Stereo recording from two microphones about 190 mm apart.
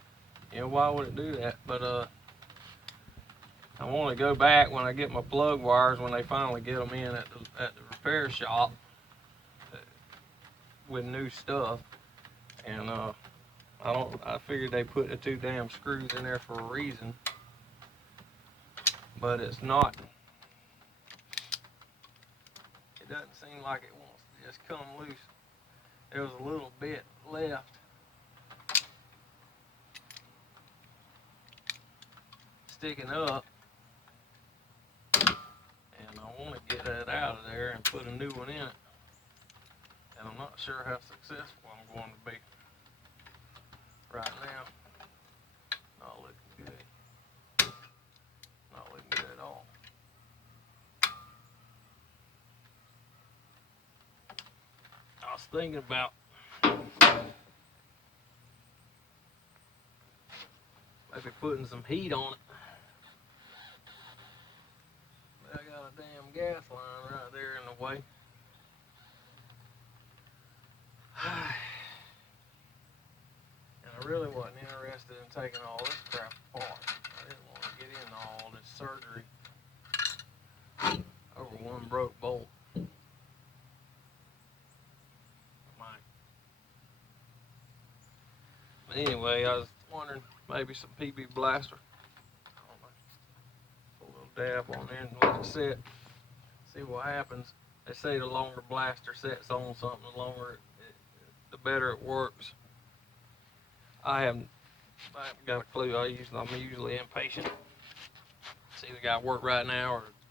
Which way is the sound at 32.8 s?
5° left (ahead or behind).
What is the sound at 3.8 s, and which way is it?
Speech, centre (ahead or behind).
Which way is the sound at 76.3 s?
15° left (ahead or behind).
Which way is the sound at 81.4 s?
Centre (ahead or behind).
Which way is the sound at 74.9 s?
5° right (ahead or behind).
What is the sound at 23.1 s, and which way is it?
Speech, centre (ahead or behind).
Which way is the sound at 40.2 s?
5° left (ahead or behind).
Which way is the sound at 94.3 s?
5° right (ahead or behind).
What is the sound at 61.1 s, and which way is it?
Speech, centre (ahead or behind).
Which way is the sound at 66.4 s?
10° left (ahead or behind).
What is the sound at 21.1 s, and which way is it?
Typing, 5° left (ahead or behind).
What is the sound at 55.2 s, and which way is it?
Speech, 5° left (ahead or behind).